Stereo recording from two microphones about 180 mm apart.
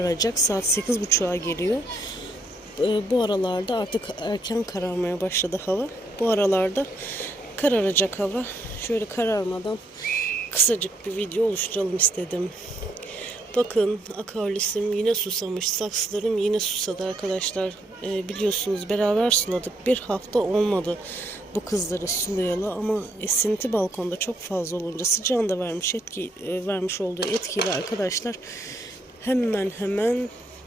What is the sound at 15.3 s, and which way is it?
Speech, centre (ahead or behind).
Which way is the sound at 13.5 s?
5° left (ahead or behind).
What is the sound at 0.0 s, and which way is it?
Speech, 20° left (ahead or behind).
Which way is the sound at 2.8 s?
25° left (ahead or behind).